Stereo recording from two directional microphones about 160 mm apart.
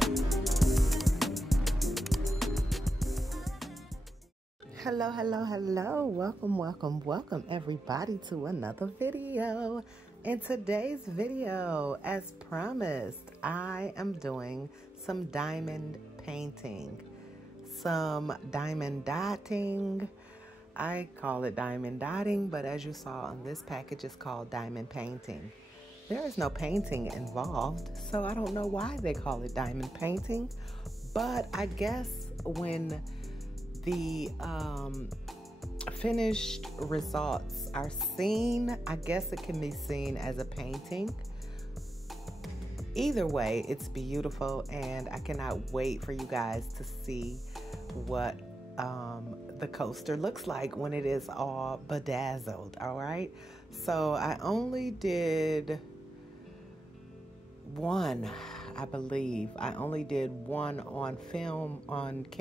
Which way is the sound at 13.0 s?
5° right (ahead or behind).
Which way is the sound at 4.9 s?
25° right (ahead or behind).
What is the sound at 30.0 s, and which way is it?
Speech, 20° right (ahead or behind).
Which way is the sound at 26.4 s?
Centre (ahead or behind).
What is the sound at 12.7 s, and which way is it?
Speech, 15° left (ahead or behind).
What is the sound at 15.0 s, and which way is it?
Speech, 5° right (ahead or behind).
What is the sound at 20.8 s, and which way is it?
Speech, 10° right (ahead or behind).